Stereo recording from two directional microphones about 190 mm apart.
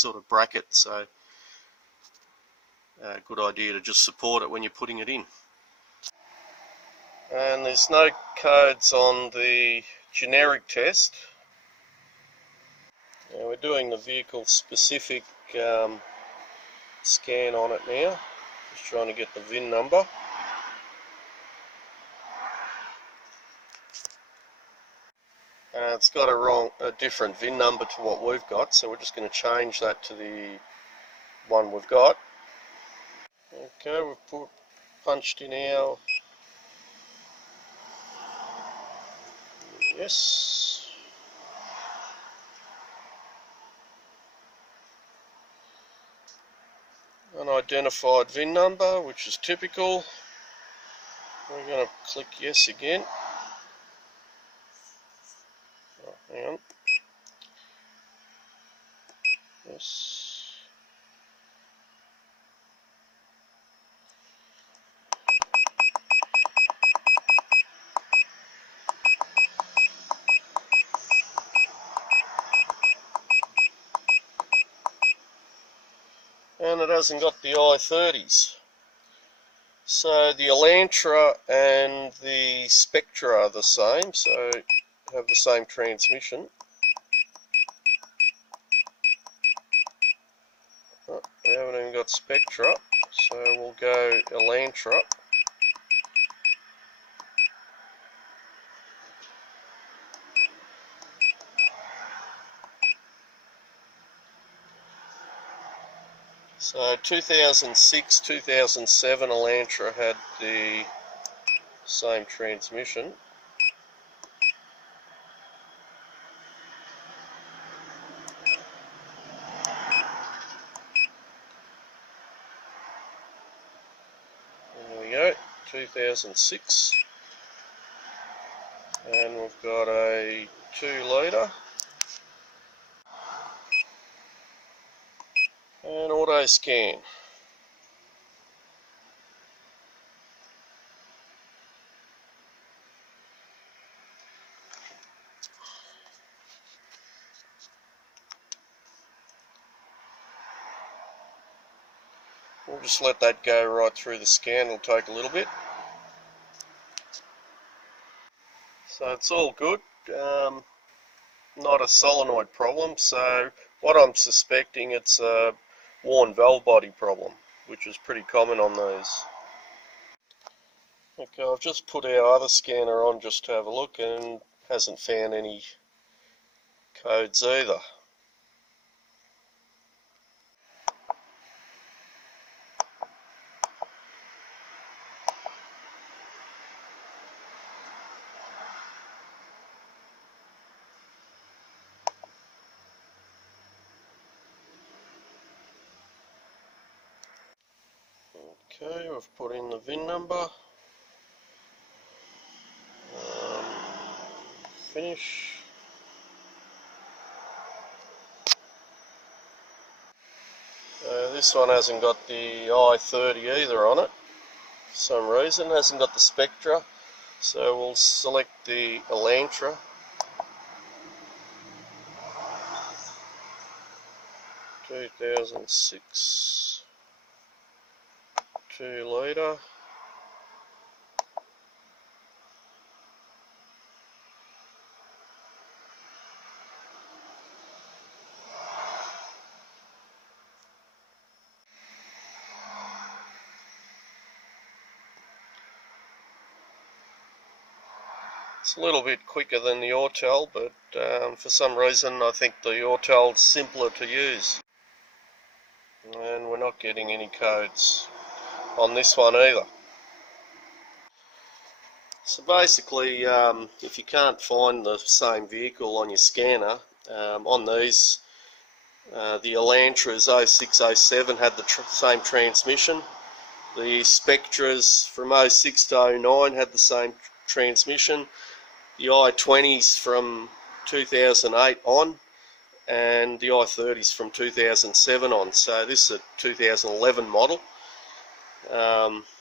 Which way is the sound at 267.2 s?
30° left (ahead or behind).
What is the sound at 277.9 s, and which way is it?
Speech, 30° left (ahead or behind).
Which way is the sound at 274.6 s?
20° left (ahead or behind).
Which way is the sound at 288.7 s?
25° left (ahead or behind).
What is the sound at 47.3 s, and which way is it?
Speech, centre (ahead or behind).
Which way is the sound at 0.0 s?
15° right (ahead or behind).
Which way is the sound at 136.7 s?
5° right (ahead or behind).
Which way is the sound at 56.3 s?
Centre (ahead or behind).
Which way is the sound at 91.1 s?
5° left (ahead or behind).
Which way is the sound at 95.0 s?
Centre (ahead or behind).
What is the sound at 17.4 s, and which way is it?
Speech, 5° left (ahead or behind).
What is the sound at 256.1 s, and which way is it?
Speech, 10° right (ahead or behind).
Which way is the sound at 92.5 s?
10° left (ahead or behind).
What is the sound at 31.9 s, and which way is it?
Speech, 5° left (ahead or behind).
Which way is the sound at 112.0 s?
10° left (ahead or behind).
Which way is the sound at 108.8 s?
10° left (ahead or behind).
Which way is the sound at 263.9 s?
40° left (ahead or behind).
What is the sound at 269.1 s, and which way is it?
Speech, 30° left (ahead or behind).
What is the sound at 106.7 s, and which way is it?
Speech, 20° left (ahead or behind).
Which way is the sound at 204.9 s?
5° right (ahead or behind).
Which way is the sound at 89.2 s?
Centre (ahead or behind).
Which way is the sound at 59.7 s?
Centre (ahead or behind).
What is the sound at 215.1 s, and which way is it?
Speech, 5° right (ahead or behind).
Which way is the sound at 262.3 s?
15° left (ahead or behind).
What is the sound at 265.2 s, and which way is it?
Speech, 15° left (ahead or behind).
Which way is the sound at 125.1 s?
10° left (ahead or behind).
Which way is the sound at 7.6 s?
5° right (ahead or behind).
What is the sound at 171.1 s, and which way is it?
Speech, 5° left (ahead or behind).